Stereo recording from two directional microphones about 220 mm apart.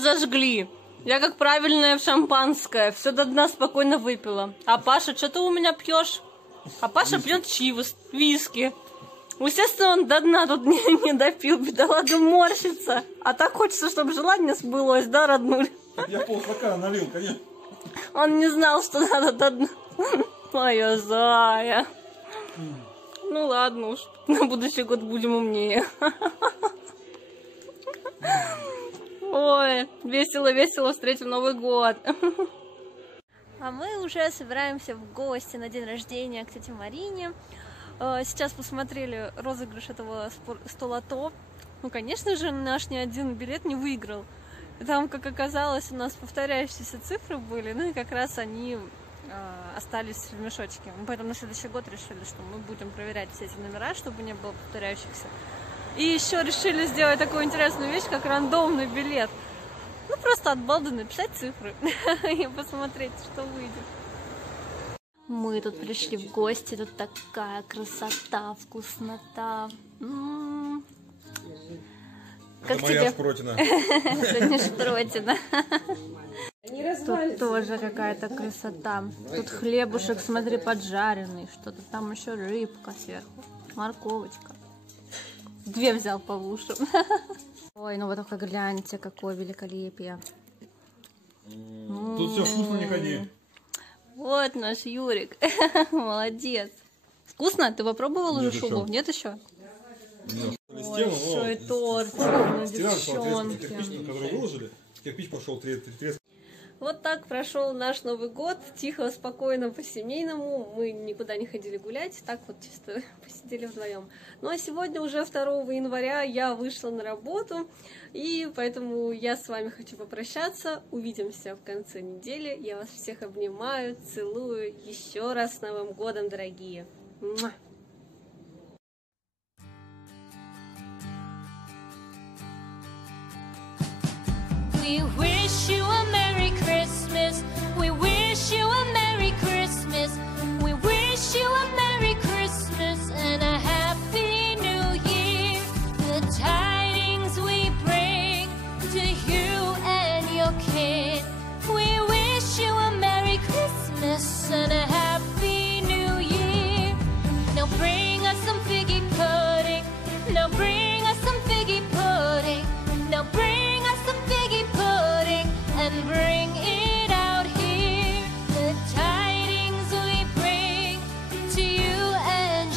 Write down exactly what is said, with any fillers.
Зажгли. Я как правильная в шампанское. Все до дна спокойно выпила. А Паша, что ты у меня пьешь? А Паша виски. Пьет чивос, виски. Естественно, он до дна тут не, не допил. Бедолага морщится. А так хочется, чтобы желание сбылось, да, роднуль? Я полстакана налил, конечно. Он не знал, что надо до дна. Моя зая. Ну ладно уж. На будущий год будем умнее. Ой, весело-весело встретим Новый год. А мы уже собираемся в гости на день рождения к тете Марине. Сейчас посмотрели розыгрыш этого столото. Ну, конечно же, наш ни один билет не выиграл. Там, как оказалось, у нас повторяющиеся цифры были. Ну и как раз они остались в мешочке. Мы поэтому на следующий год решили, что мы будем проверять все эти номера, чтобы не было повторяющихся. И еще решили сделать такую интересную вещь, как рандомный билет. Ну, просто от балды написать цифры и посмотреть, что выйдет. Мы тут пришли в гости, тут такая красота, вкуснота. М-м-м. Как это тебе? Моя шпротина. Это не шпротина. Тут тоже какая-то красота. Тут хлебушек, смотри, поджаренный. Что-то там еще рыбка сверху. Морковочка. Две взял по ушам. Ой, ну вот только гляньте, какое великолепие. Тут все вкусно, не ходи. Вот наш Юрик. Молодец. Вкусно? Ты попробовал уже шубу? Нет еще? Ой, еще и торт. Кирпич пошел треск. Вот так прошел наш Новый год. Тихо, спокойно, по-семейному. Мы никуда не ходили гулять. Так вот чисто посидели вдвоем. Ну а сегодня уже второго января я вышла на работу. И поэтому я с вами хочу попрощаться. Увидимся в конце недели. Я вас всех обнимаю, целую. Еще раз с Новым годом, дорогие. Муа! We wish you a Merry Christmas. We wish you a Merry Christmas. We wish you a Merry Christmas and a Happy New Year. The tidings we bring to you and your kid. We wish you a Merry Christmas and a Happy New Year. Now bring us some figgy pudding. Now bring us some figgy pudding. Now bring us some figgy pudding and bring it out here. The tidings we bring to you and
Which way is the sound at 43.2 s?
Centre (ahead or behind).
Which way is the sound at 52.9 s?
Centre (ahead or behind).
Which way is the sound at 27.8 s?
15° left (ahead or behind).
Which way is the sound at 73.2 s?
50° right (ahead or behind).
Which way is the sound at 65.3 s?
Centre (ahead or behind).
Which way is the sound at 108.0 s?
Centre (ahead or behind).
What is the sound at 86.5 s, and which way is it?
Speech, 5° right (ahead or behind).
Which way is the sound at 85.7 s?
5° right (ahead or behind).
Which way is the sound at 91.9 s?
5° left (ahead or behind).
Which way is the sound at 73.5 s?
5° left (ahead or behind).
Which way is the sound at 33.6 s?
Centre (ahead or behind).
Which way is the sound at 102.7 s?
25° right (ahead or behind).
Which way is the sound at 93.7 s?
10° left (ahead or behind).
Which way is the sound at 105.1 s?
30° right (ahead or behind).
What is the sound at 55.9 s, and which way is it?
Speech, centre (ahead or behind).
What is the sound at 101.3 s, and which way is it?
Speech, 5° left (ahead or behind).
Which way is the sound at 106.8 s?
5° left (ahead or behind).